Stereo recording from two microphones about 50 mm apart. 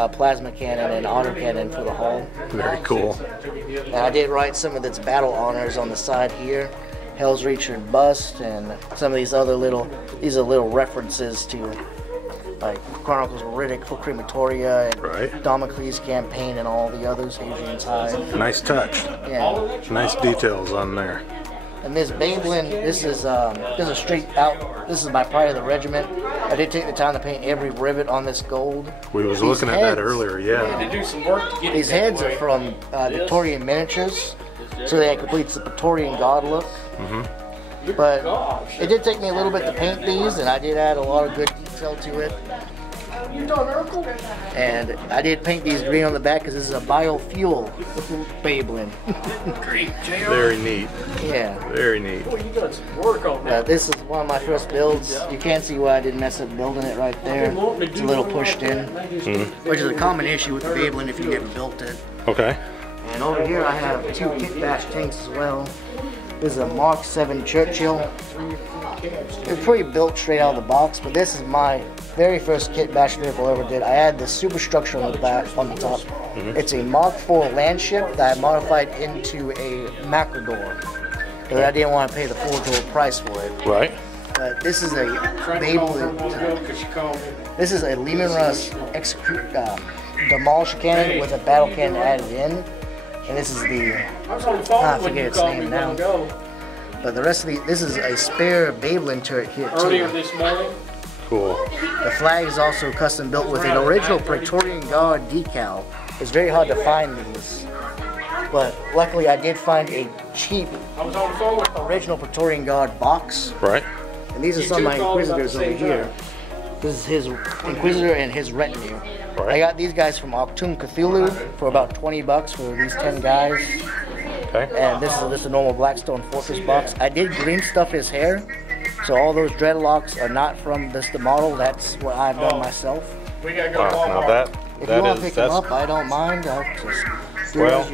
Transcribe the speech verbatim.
a plasma cannon and honor cannon for the hull. Very cool. And I did write some of its battle honors on the side here. Hell's Reacher bust and some of these other little, these are little references to like Chronicles of Riddick for Crematoria and right. Damocles campaign and all the others, Hadrian's Hive. Nice touch. Yeah. Nice details on there. And this Babylon, this is um, this is straight out. This is my Pride of the Regiment. I did take the time to paint every rivet on this gold. We was These looking heads, at that earlier, yeah. They do some work to get These heads are from uh, Victorian miniatures, so they completes the Praetorian God look. Mm-hmm. But it did take me a little bit to paint these, and I did add a lot of good detail to it. And I did paint these green on the back because this is a biofuel Babylon. Great, J R. Very neat. Yeah. Very neat. Boy, you got some work on that. Uh, this is one of my first builds. You can't see why I didn't mess up building it right there. It's a little pushed in, mm-hmm. which is a common issue with the Babylon if you never built it. Okay. And over here I have two Kitbash tanks as well. This is a Mark seven Churchill. It's pretty built straight out of the box, but this is my very first Kitbash vehicle I ever did. I had the superstructure on the back, on the top. Mm-hmm. It's a Mark four landship that I modified into a Macrodor, because I didn't want to pay the full total price for it. Right. But this is a Babylon. This is a Leman Russ execute um, demolisher cannon with a battle cannon added in. And this is the, ah, I forget its name now. But the rest of the, this is a spare Babylon turret here too. Earlier this morning. Cool. The flag is also custom built with an original Praetorian Guard decal. It's very hard to find these. But luckily I did find a cheap original Praetorian Guard box. Right. And these are some of my Inquisitors over here. This is his Inquisitor and his retinue. Right. I got these guys from Octum Cthulhu for about twenty bucks for these ten guys. Okay. And this is just a normal Blackstone Fortress box. I did green stuff his hair, so all those dreadlocks are not from this the model. That's what I've done myself. We gotta go. Wow, now that, if that you want to pick them up, I don't mind. I'll just do well.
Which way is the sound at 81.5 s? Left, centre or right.
Left.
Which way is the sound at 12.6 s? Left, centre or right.
Right.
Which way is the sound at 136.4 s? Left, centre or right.
Centre.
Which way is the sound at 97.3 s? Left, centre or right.
Centre.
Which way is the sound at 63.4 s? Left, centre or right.
Left.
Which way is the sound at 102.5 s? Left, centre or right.
Left.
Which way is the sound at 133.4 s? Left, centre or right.
Centre.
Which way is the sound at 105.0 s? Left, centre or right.
Left.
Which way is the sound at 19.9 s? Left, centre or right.
Left.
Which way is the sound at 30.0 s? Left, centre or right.
Left.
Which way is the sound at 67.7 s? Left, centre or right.
Centre.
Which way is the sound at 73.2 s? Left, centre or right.
Centre.